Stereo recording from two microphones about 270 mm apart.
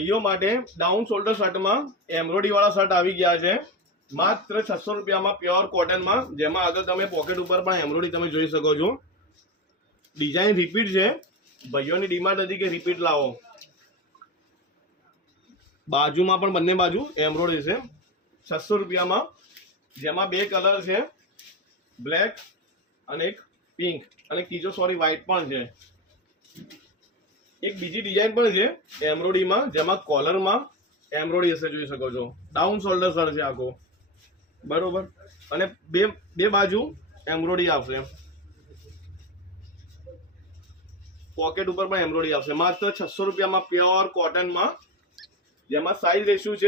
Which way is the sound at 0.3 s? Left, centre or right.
Centre.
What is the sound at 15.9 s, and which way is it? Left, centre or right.
A man's voice, left.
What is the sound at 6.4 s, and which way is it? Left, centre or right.
Speech, centre.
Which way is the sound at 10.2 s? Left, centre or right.
Centre.